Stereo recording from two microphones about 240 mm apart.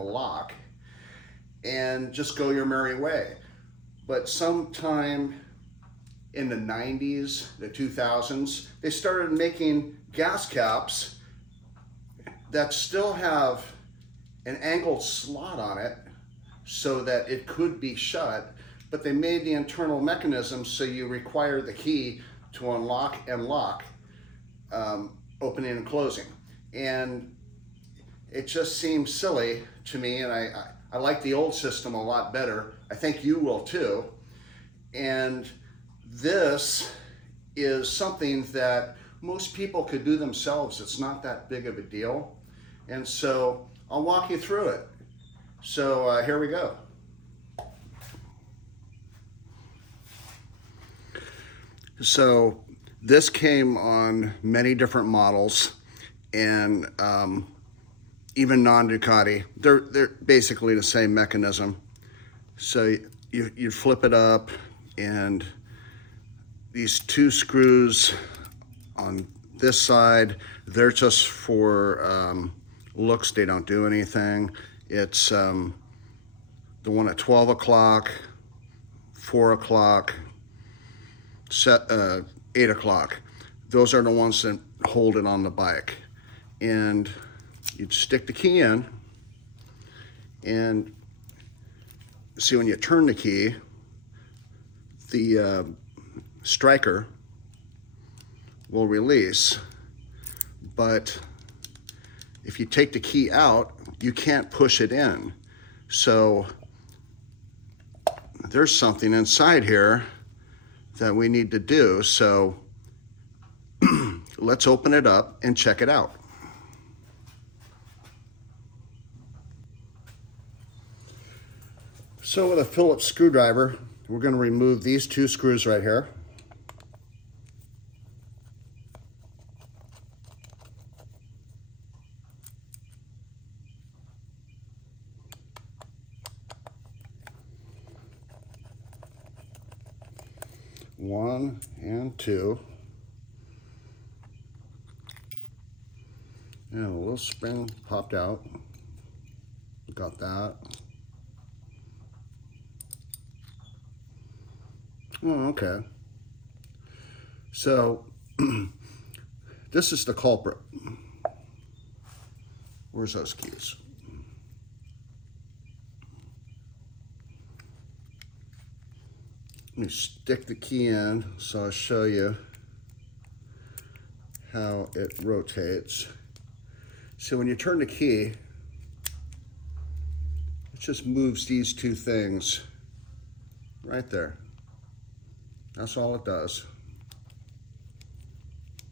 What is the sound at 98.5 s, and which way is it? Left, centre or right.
Speech, left.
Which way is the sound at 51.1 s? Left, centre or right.
Left.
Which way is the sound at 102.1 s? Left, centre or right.
Left.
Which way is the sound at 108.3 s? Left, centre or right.
Left.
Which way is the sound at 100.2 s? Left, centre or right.
Left.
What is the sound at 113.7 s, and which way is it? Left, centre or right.
Throat clearing, left.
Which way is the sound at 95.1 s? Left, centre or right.
Left.